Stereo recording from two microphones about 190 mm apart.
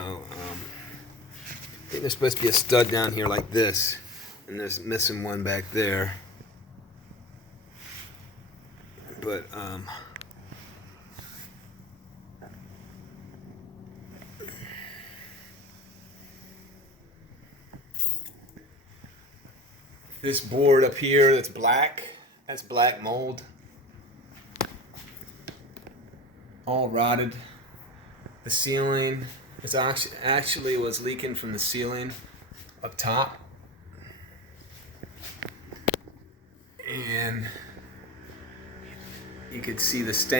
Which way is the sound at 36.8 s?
20° right (ahead or behind).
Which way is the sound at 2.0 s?
25° left (ahead or behind).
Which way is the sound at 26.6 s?
30° right (ahead or behind).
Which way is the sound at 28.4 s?
25° right (ahead or behind).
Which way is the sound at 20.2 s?
30° right (ahead or behind).